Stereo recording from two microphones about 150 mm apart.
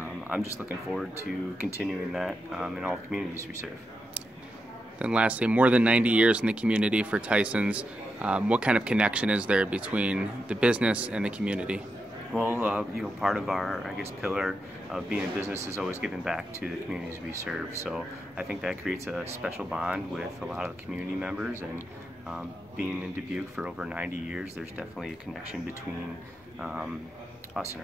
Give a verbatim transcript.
Um, I'm just looking forward to continuing that um, in all the communities we serve. Then lastly, more than ninety years in the community for Tyson's. Um, what kind of connection is there between the business and the community? Well, uh, you know, part of our, I guess, pillar of being a business is always giving back to the communities we serve. So I think that creates a special bond with a lot of the community members. And um, being in Dubuque for over ninety years, there's definitely a connection between um, us and our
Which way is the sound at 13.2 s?
Centre (ahead or behind).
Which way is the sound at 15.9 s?
5° right (ahead or behind).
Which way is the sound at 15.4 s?
20° right (ahead or behind).